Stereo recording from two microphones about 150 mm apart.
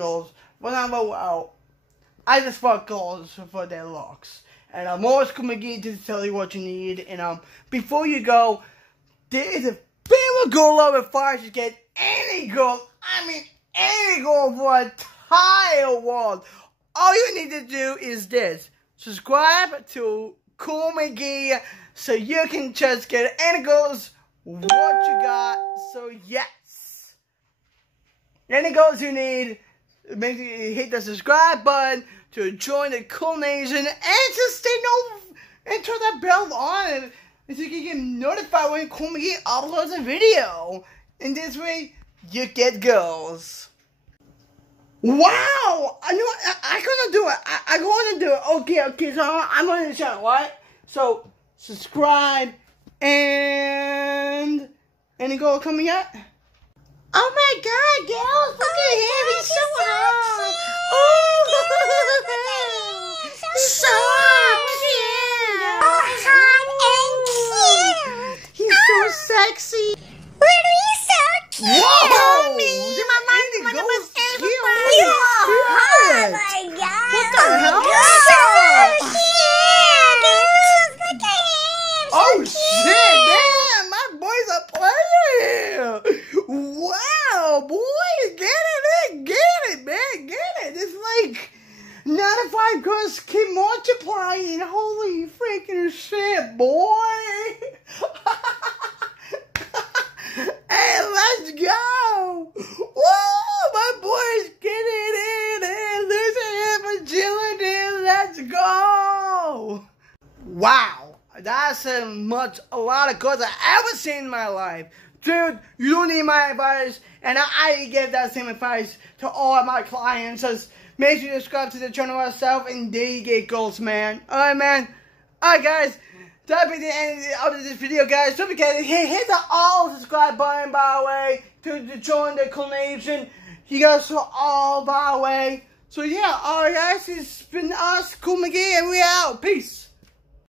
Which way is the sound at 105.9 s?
5° left (ahead or behind).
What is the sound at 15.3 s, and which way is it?
A child's voice, 25° left (ahead or behind).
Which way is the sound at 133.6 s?
15° left (ahead or behind).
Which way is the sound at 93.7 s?
25° left (ahead or behind).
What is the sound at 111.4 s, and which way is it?
A man's voice, centre (ahead or behind).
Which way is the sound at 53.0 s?
5° left (ahead or behind).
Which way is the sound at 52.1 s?
45° left (ahead or behind).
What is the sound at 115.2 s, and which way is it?
Speech, 15° left (ahead or behind).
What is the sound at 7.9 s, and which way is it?
Speech, 10° left (ahead or behind).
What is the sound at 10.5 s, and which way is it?
Speech, 15° left (ahead or behind).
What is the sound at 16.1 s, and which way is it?
A woman's voice, 5° left (ahead or behind).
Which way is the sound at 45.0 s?
Centre (ahead or behind).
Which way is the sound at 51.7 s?
30° left (ahead or behind).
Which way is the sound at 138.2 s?
Centre (ahead or behind).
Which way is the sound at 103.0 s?
Centre (ahead or behind).